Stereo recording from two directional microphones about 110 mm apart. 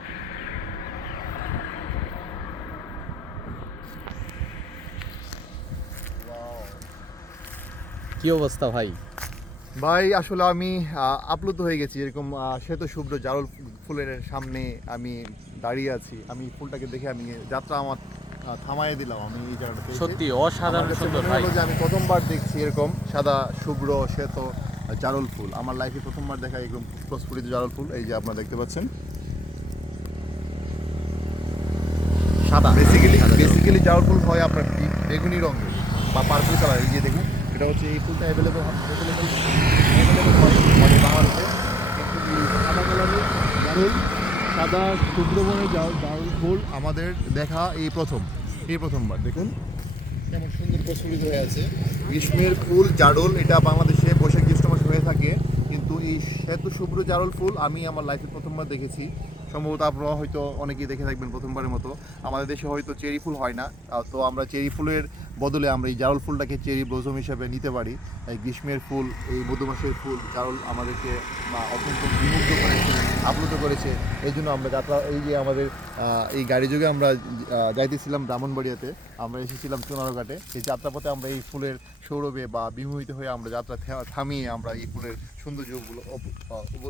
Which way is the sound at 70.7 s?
90° left.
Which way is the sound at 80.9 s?
15° right (ahead or behind).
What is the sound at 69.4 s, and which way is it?
Speech, 5° left (ahead or behind).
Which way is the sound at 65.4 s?
40° right (ahead or behind).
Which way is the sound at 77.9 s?
35° right (ahead or behind).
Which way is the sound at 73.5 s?
5° right (ahead or behind).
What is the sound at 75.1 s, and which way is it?
Speech, centre (ahead or behind).